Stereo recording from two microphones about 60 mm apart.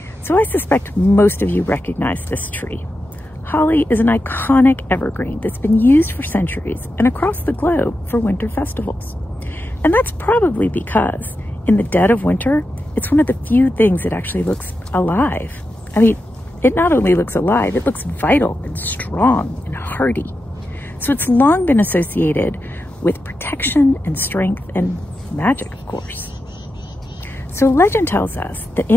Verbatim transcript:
So I suspect most of you recognize this tree. Holly is an iconic evergreen that's been used for centuries and across the globe for winter festivals. And that's probably because in the dead of winter, it's one of the few things that actually looks alive. I mean, it not only looks alive, it looks vital and strong and hardy. So it's long been associated with protection and strength and magic, of course. So legend tells us that in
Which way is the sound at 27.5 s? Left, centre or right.
Left.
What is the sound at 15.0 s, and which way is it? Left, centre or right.
A woman's voice, left.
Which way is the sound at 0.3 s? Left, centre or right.
Left.